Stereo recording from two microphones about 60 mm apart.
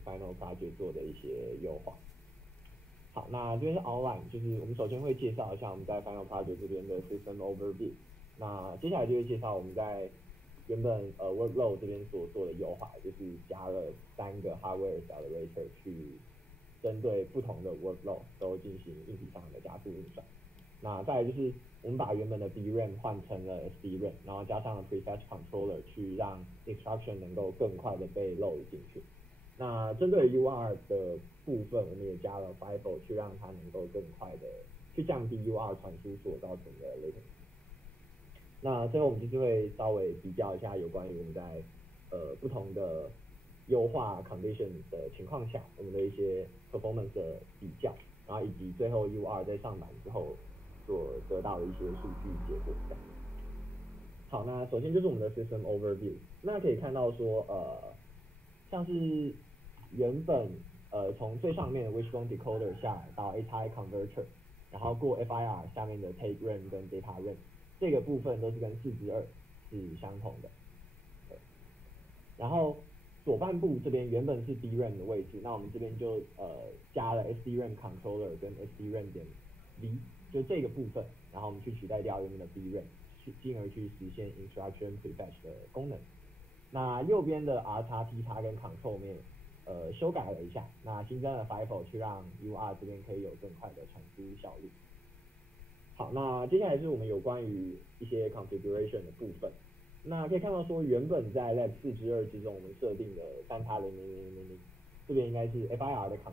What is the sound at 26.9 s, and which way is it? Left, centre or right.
Speech, right.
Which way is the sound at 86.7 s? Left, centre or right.
Right.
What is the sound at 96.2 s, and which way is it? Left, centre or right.
A man's voice, right.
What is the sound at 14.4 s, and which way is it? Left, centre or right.
Speech, right.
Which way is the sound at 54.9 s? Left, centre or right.
Right.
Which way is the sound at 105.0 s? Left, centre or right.
Right.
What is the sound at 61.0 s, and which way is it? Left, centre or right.
Speech, right.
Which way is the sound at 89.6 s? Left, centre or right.
Right.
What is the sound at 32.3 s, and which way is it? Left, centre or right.
Speech, right.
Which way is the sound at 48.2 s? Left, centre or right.
Right.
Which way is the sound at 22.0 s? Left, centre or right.
Right.